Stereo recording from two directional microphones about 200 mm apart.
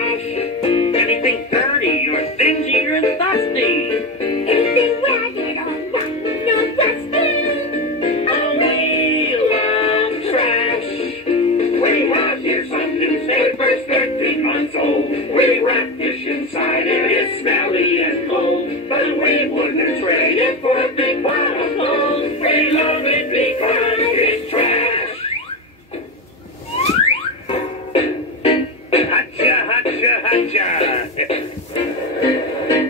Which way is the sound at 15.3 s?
30° left (ahead or behind).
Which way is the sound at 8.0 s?
30° left (ahead or behind).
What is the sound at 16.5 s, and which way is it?
Music, 30° left (ahead or behind).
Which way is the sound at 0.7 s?
30° left (ahead or behind).